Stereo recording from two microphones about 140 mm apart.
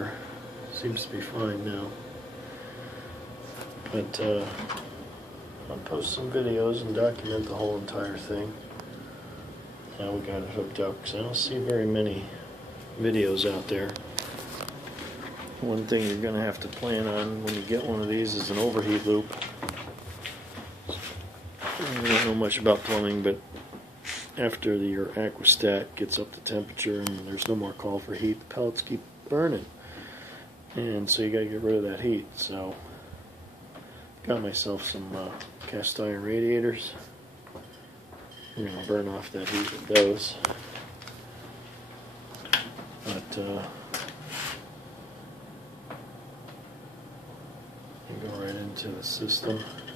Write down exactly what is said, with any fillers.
Seems to be fine now. But uh, I'll post some videos and document the whole entire thing. Now we got it hooked up, because I don't see very many videos out there. One thing you're going to have to plan on when you get one of these is an overheat loop. I don't know much about plumbing, but after the, your aquastat gets up to temperature and there's no more call for heat, the pellets keep burning. And so you got to get rid of that heat. So got myself some uh, cast iron radiators. I'm going to burn off that heat with those. But uh, you go right into the system.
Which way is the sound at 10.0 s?
5° right (ahead or behind).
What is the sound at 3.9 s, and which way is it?
Speech, 5° right (ahead or behind).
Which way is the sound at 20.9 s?
10° right (ahead or behind).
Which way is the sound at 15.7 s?
30° right (ahead or behind).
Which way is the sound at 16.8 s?
15° right (ahead or behind).